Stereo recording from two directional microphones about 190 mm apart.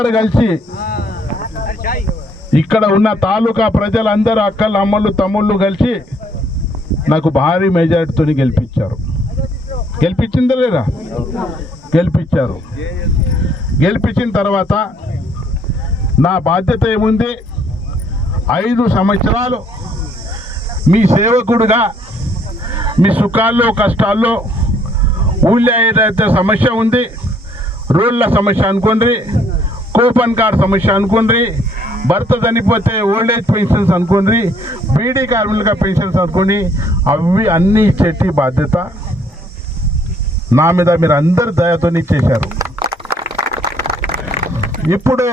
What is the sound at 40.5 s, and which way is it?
A man's voice, 15° right (ahead or behind).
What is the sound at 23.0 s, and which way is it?
A man's voice, 10° right (ahead or behind).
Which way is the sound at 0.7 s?
50° left (ahead or behind).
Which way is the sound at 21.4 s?
10° right (ahead or behind).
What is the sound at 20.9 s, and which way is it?
Speech, 35° right (ahead or behind).